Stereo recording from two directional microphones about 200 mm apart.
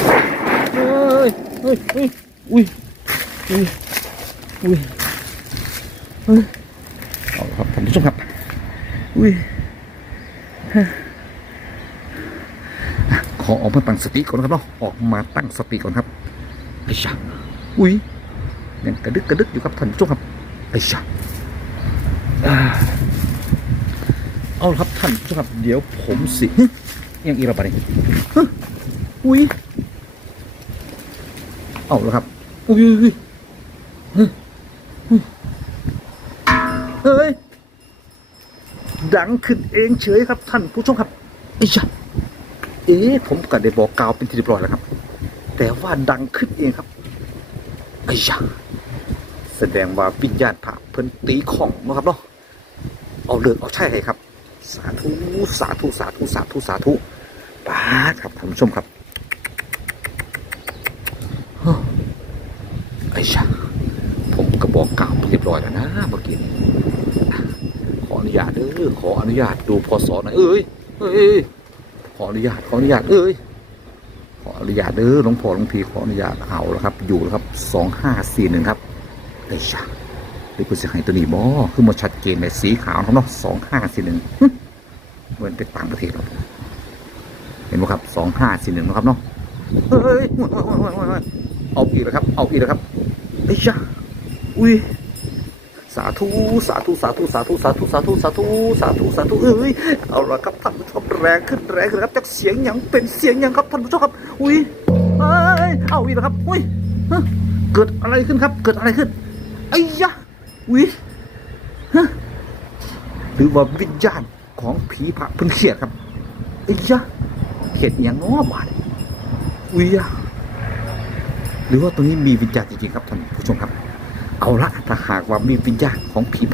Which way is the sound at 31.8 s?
15° right (ahead or behind).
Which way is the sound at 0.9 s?
20° right (ahead or behind).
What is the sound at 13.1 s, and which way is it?
Speech, 20° right (ahead or behind).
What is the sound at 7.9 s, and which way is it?
Speech, 25° right (ahead or behind).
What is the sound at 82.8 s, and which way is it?
Speech, centre (ahead or behind).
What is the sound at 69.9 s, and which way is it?
Speech, 25° right (ahead or behind).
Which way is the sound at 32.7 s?
25° right (ahead or behind).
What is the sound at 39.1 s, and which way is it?
Speech, 20° right (ahead or behind).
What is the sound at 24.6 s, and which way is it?
Speech, 20° right (ahead or behind).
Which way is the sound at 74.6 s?
15° right (ahead or behind).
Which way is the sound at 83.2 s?
15° right (ahead or behind).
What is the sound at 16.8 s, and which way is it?
Speech, 30° right (ahead or behind).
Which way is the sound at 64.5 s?
25° right (ahead or behind).